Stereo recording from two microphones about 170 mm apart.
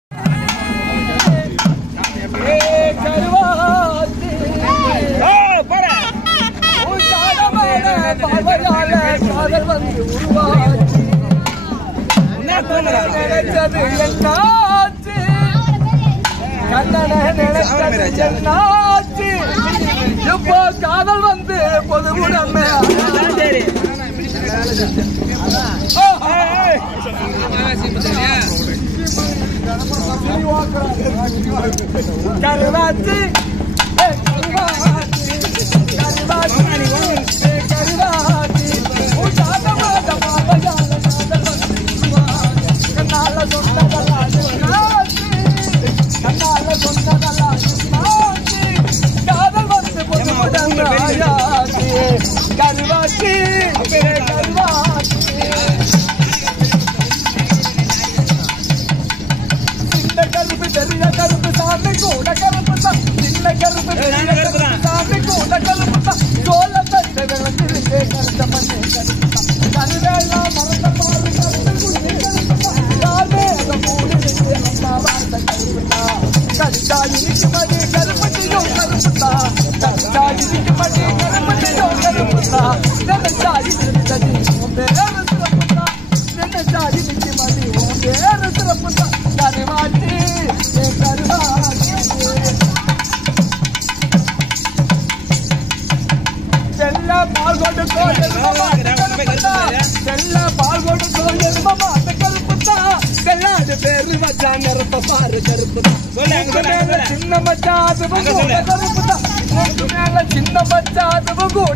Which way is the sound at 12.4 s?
65° right (ahead or behind).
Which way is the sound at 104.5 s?
55° right (ahead or behind).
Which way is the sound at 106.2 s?
65° right (ahead or behind).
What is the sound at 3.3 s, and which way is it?
Music, 10° left (ahead or behind).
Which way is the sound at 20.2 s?
10° right (ahead or behind).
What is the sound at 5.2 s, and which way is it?
Vehicle, 45° right (ahead or behind).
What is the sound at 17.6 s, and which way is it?
Speech, 65° right (ahead or behind).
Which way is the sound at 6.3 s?
15° left (ahead or behind).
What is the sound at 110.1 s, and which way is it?
Music, 5° right (ahead or behind).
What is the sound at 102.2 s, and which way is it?
Music, 35° right (ahead or behind).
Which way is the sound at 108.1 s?
65° right (ahead or behind).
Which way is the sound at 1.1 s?
20° right (ahead or behind).